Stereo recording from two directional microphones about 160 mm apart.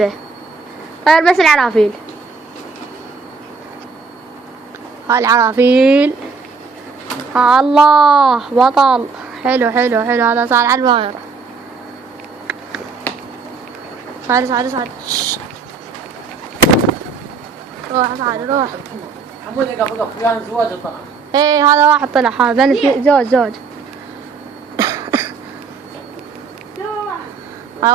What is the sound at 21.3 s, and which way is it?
A woman's voice, 20° right (ahead or behind).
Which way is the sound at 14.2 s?
20° right (ahead or behind).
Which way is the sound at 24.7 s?
20° right (ahead or behind).